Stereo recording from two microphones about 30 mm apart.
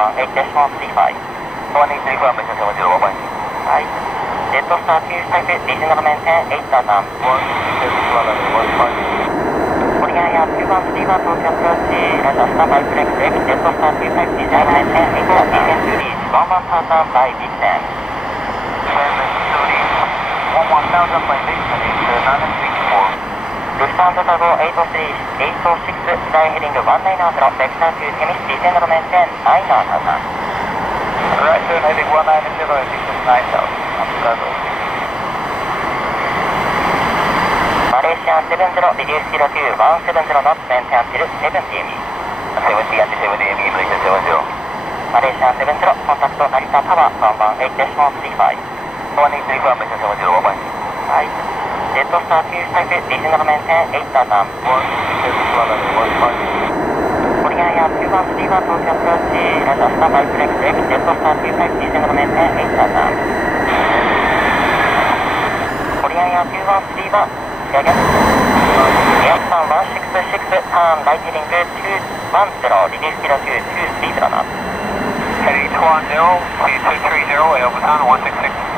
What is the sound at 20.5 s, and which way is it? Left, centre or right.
Vehicle, right.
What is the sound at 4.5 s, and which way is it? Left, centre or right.
Speech, centre.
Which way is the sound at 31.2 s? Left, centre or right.
Right.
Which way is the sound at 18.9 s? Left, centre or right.
Right.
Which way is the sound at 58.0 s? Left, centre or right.
Right.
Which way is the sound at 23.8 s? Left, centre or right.
Right.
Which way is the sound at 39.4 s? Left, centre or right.
Right.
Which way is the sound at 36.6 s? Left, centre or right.
Right.